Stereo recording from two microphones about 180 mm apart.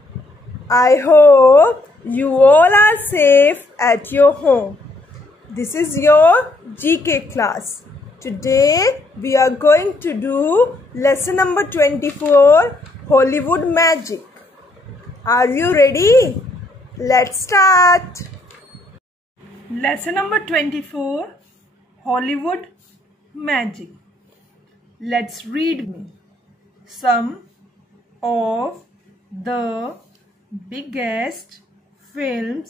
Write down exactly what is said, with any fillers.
I hope you all are safe at your home. This is your G K class. Today we are going to do lesson number twenty-four, Hollywood Magic. Are you ready? Let's start. Lesson number twenty-four, Hollywood Magic. Let's read me. Some of the biggest films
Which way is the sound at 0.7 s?
20° left (ahead or behind).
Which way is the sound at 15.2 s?
15° left (ahead or behind).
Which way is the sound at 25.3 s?
Centre (ahead or behind).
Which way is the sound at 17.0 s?
20° left (ahead or behind).